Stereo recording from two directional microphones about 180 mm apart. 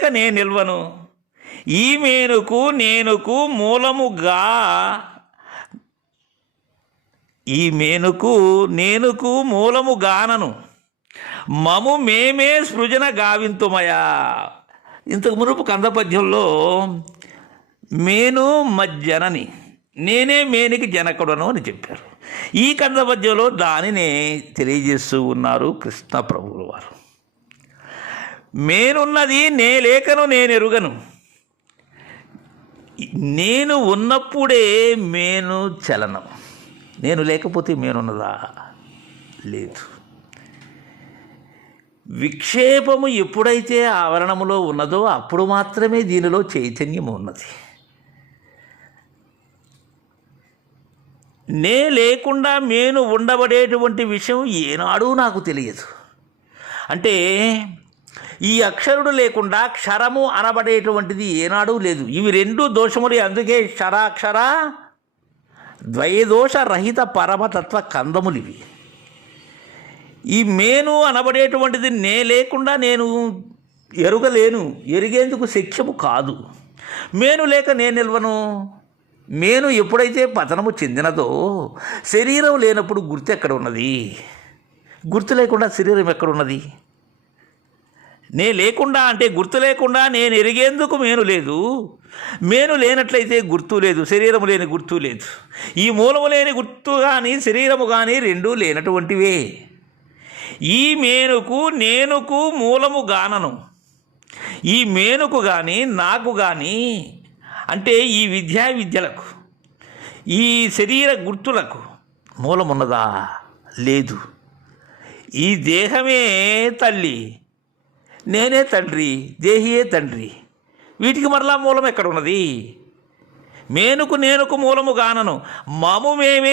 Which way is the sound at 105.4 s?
30° right (ahead or behind).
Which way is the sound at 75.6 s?
35° right (ahead or behind).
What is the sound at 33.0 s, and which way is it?
A man's voice, 35° right (ahead or behind).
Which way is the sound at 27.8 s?
40° right (ahead or behind).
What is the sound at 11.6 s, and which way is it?
Speech, 35° right (ahead or behind).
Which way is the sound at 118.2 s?
30° right (ahead or behind).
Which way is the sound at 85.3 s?
25° right (ahead or behind).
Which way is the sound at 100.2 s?
30° right (ahead or behind).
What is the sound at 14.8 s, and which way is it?
A man's voice, 30° right (ahead or behind).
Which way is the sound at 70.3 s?
25° right (ahead or behind).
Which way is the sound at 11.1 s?
50° right (ahead or behind).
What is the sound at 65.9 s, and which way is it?
A man's voice, 20° right (ahead or behind).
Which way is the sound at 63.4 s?
20° right (ahead or behind).